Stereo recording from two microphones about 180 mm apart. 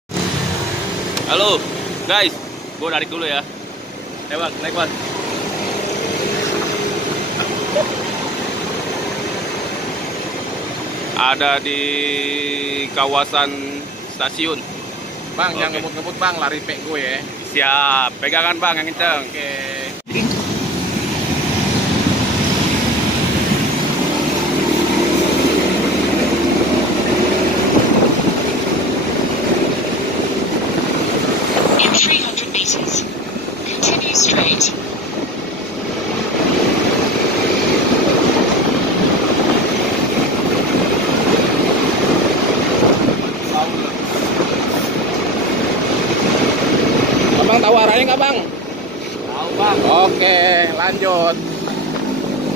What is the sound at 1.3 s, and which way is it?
Speech, centre (ahead or behind).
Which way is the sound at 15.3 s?
10° right (ahead or behind).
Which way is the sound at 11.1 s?
Centre (ahead or behind).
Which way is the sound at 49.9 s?
30° right (ahead or behind).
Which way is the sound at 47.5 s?
35° right (ahead or behind).